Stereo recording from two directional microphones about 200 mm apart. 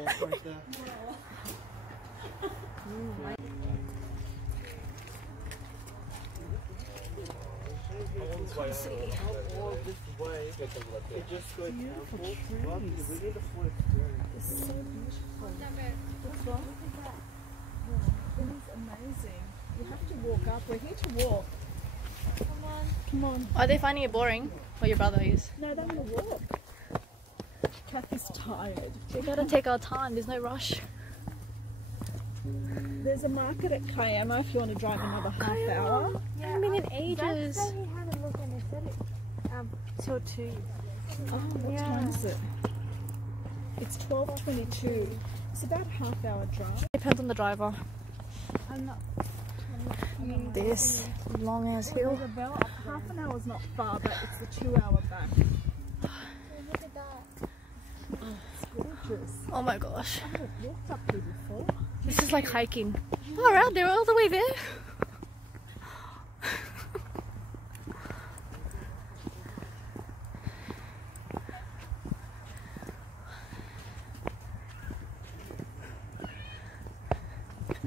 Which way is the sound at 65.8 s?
Centre (ahead or behind).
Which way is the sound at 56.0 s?
5° right (ahead or behind).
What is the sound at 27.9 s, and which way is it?
Speech, 25° left (ahead or behind).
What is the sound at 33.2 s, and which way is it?
Speech, 40° left (ahead or behind).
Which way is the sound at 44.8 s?
30° left (ahead or behind).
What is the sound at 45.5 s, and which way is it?
Speech, 45° left (ahead or behind).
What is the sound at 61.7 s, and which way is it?
Speech, 5° right (ahead or behind).